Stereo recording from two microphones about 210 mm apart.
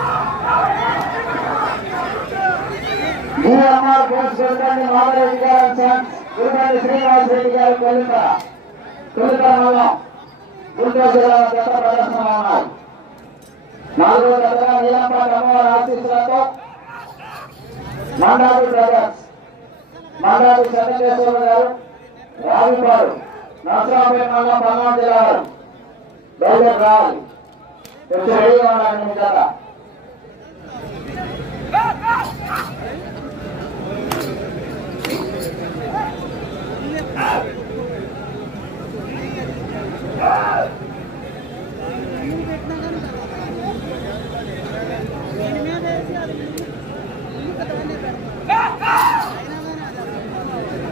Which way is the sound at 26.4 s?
25° right (ahead or behind).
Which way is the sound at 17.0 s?
Centre (ahead or behind).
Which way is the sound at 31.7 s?
Centre (ahead or behind).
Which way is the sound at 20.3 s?
20° right (ahead or behind).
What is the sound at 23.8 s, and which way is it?
A man's voice, 25° right (ahead or behind).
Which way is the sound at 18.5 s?
20° right (ahead or behind).